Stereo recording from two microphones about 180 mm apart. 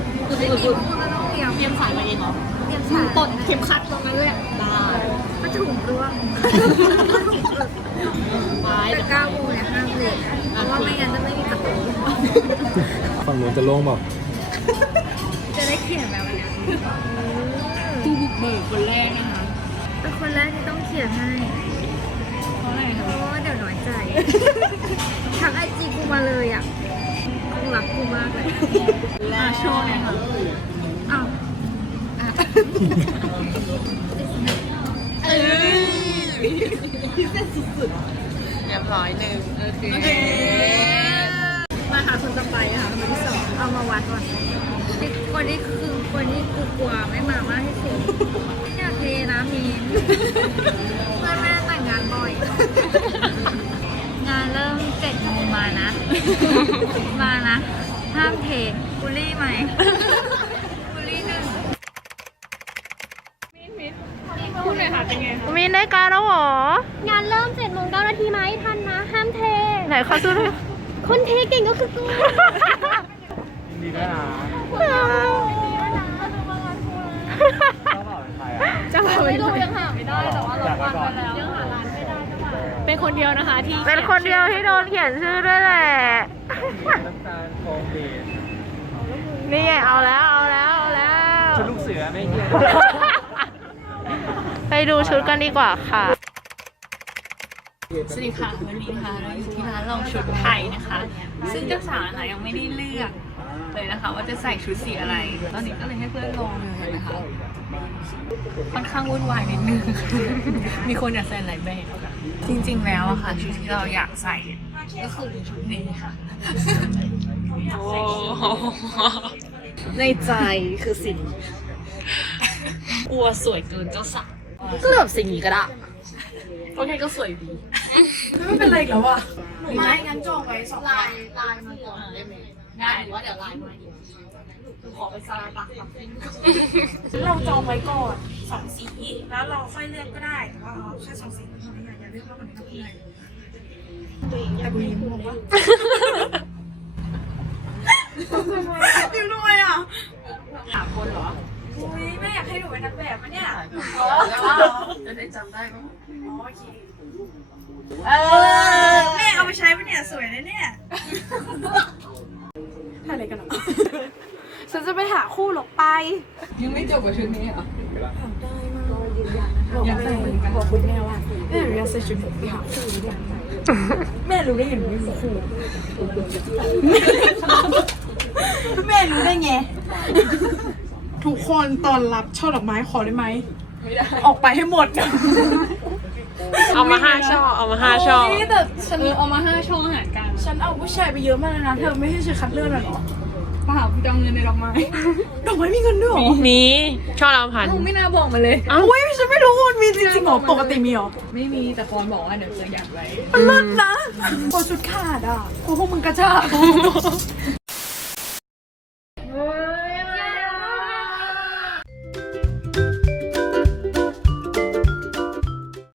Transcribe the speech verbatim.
คือไม่มีพวกเราต้องเตรียมเตรียมสายมาเองเหรอเตรียมสายปลดเข็มขัดตรงนั้นเลยได้ก็ถุงร่วงแต่เก้าโมงเนี่ยห้ามเลยเพราะว่าไม่งั้นจะไม่มีประตูฝั่งนู้นจะโล่งเปล่าจะได้เขียนแบบนี้ผู้บุกเบิกคนแรกนะคะเป็นคนแรกที่ต้องเขียนให้เพราะอะไรคะเพราะว่าเดี๋ยวน้อยใจทักไอจีกูมาเลยอ่ะคงรักกูมากเลยมาโชว์เลยค่ะอ้าวเออพิเศษสุดๆเรียบร้อยหนึ่งโอเคมาหาคนต่อไปค่ะคนที่สองเอามาวัดก่อนคนนี้คือคนนี้คือกลัวไม่มามากที่สุดอยากเทนะมีนเพื่อนแม่แต่งงานบ่อยงานเริ่มเจ็ดโมงมานะมานะห้ามเทบุลลี่ไหมบุลลี่หนึ่งมีนมิดพูดเลยค่ะเป็นไงมีนได้การแล้วหรองานเริ่มเจ็ดโมงเก้านาทีไหมทันนะห้ามเทไหนขอสู้เลยคนเทเก่งก็คือกูดีด้วยนะจะไม่รู้ยังหาไม่ได้แต่ว่าเราฟังแล้วยังหาร้านไม่ได้เป็นคนเดียวนะคะที่เป็นคนเดียวที่โดนเขียนชื่อด้วยแหละนี่ไงเอาแล้วเอาแล้วเอาแล้วชุดลูกเสือไม่เกี่ยวไปดูชุดกันดีกว่าค่ะสวัสดีค่ะวันนี้นะคะเราอยู่ที่ร้านลองชุดไทยนะคะซึ่งเจ้าสาวนะยังไม่ได้เลือกเลยนะคะว่าจะใส่ชุดสีอะไรตอนนี้ก็เลยให้เพื่อนลองเลยนะคะค่อนข้างวุ่นวายนิดนึงมีคนอยากใส่หลายแบบจริงๆแล้วอะค่ะชุดที่เราอยากใส่ก็คือชุดนี้ค่ะโอ้ในใจคือสีกลัวสวยเกินเจ้าสาวก็แบบสีนี้ก็ได้โอเคก็สวยดีไม่เป็นไรแล้วอ่ะไม่งั้นจองไว้สองลายลายมาก่อนได้ไหมได้หรือว่าเดี๋ยวลายมาขอไปซาลาตักตักฟิ้งเราจองไว้ก่อนสองสีแล้วเราค่อยเลือกก็ได้แต่ว่าแค่สองสีเราไม่อยากเลือกว่ามันเป็นอะไรแต่กูยิ้มมองว่ายิ้มทำไมอ่ะหาคนเหรออุ้ยแม่อยากให้หนูเป็นนักแบบมั้ยเนี่ยอ๋อจะได้จำได้มั้ยอ๋อโอเคเออแม่เอาไปใช้มั้ยเนี่ยสวยนะเนี่ยอะไรกันหรอฉันจะไปหาคู่หลบไปยังไม่จบกับชุดนี้เหรอถามได้มากก็ยืนยันนะคะอยากใส่บอกคุณแม่ว่าแม่หนูอยากใส่ชุดผมไปหาคู่หรือยังแม่รู้ได้เห็นไม่มีคู่แม่รู้ได้ไงทุกคนตอนรับช่อดอกไม้ขอได้ไหมไม่ได้ออกไปให้หมดเอามาห้าช่อเอามาห้าช่อนี่แต่ฉันเอามาห้าช่อหารกันฉันเอาผู้ชายไปเยอะมากนะเธอไม่ให้ฉันคัดเลือกหรอเปล่าพี่จะเอาเงินในดอกไม้ดอกไม้มีเงินด้วยหรอมีช่อละพันไม่น่าบอกมาเลยอุ้ยฉันไม่รู้มันมีจริงๆหรอปกติมีหรอไม่มีแต่ฟอนบอกว่าเดี๋ยวจะอยากไว้มันลดนะพอชุดขาดอ่ะพวกมึงกระชาก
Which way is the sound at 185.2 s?
15° right (ahead or behind).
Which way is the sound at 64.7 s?
50° right (ahead or behind).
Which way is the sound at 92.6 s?
10° right (ahead or behind).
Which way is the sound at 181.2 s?
Centre (ahead or behind).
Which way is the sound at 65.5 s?
5° left (ahead or behind).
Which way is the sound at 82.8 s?
30° right (ahead or behind).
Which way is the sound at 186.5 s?
5° left (ahead or behind).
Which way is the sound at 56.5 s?
5° left (ahead or behind).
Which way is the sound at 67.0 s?
15° left (ahead or behind).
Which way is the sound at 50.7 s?
60° left (ahead or behind).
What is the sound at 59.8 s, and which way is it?
Speech, 10° left (ahead or behind).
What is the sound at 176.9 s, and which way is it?
Speech, 35° left (ahead or behind).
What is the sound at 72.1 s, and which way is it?
Snicker, centre (ahead or behind).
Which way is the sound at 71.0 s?
40° right (ahead or behind).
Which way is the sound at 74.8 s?
Centre (ahead or behind).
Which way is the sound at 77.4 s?
Centre (ahead or behind).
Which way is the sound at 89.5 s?
15° right (ahead or behind).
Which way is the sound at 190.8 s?
10° right (ahead or behind).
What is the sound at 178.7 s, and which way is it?
A woman's voice, 20° left (ahead or behind).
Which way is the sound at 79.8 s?
Centre (ahead or behind).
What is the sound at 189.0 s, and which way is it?
A woman's voice, 50° left (ahead or behind).